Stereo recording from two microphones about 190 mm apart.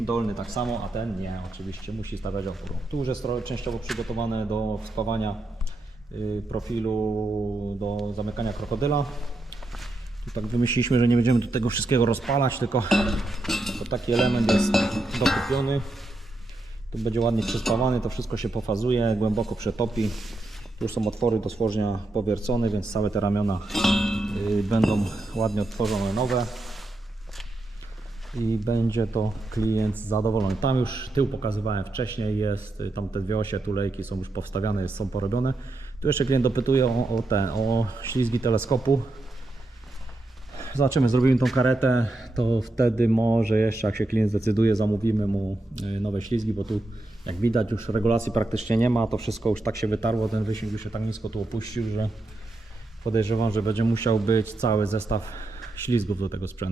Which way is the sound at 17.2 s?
Centre (ahead or behind).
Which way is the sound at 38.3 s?
15° left (ahead or behind).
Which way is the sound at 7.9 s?
Centre (ahead or behind).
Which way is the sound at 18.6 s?
20° left (ahead or behind).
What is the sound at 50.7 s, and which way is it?
Speech, 15° left (ahead or behind).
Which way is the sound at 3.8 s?
Centre (ahead or behind).